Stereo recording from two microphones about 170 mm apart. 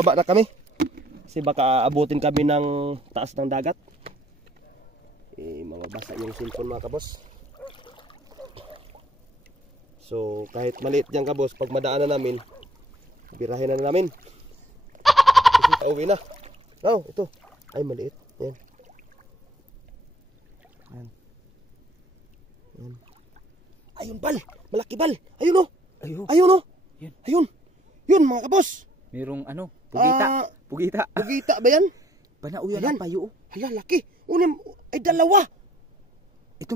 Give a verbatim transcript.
Baba na kami kasi baka abutin kami ng taas ng dagat. Eh, mababasa yung cellphone mga kabos. So kahit maliit yan kabos, pag madaanan namin, birahin na namin kasi pauwi na. Oh, ito ay maliit. Yan. Yan. Yan. Ayun bal, malaki bal. Ayun oh. Ayun. Ayun oh. Yan. Ayun. Yun mga kabos. Merong ano, pugita. Uh, pugita. Pugita ba yan? Panauyan ang payo. Hala, laki. Unim, ay dalawa.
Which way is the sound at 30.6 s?
15° right (ahead or behind).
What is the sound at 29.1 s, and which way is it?
Speech, 10° right (ahead or behind).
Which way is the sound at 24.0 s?
40° right (ahead or behind).